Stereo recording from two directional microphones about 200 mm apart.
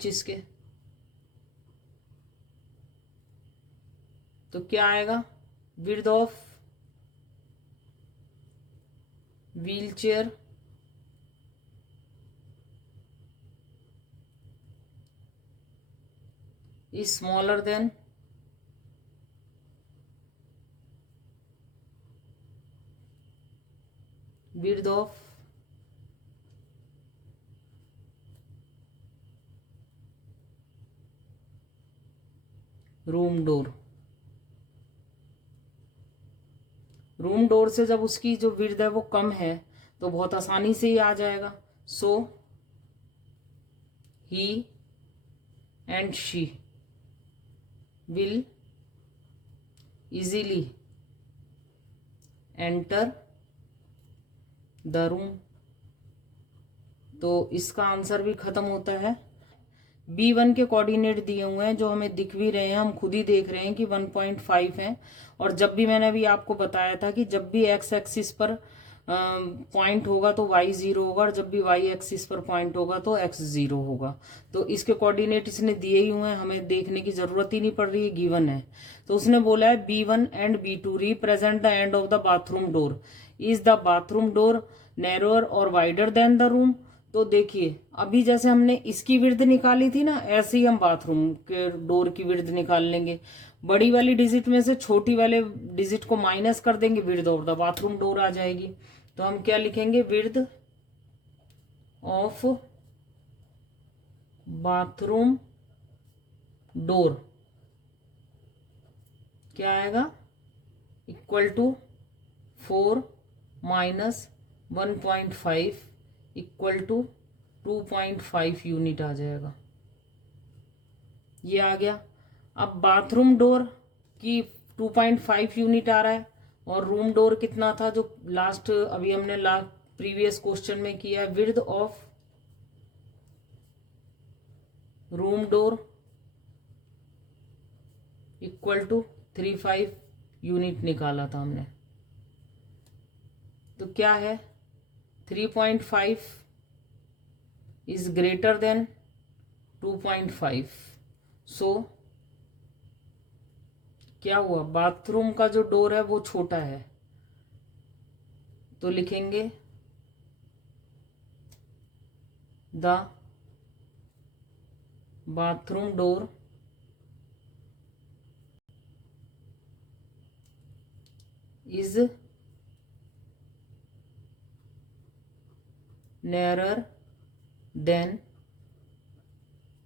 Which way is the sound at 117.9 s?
50° left (ahead or behind).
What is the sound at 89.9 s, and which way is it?
A woman's voice, 40° left (ahead or behind).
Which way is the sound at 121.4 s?
45° left (ahead or behind).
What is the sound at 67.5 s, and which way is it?
Speech, 35° left (ahead or behind).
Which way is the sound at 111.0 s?
50° left (ahead or behind).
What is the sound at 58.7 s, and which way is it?
Speech, 40° left (ahead or behind).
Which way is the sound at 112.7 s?
50° left (ahead or behind).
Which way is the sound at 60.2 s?
40° left (ahead or behind).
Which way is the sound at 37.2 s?
45° left (ahead or behind).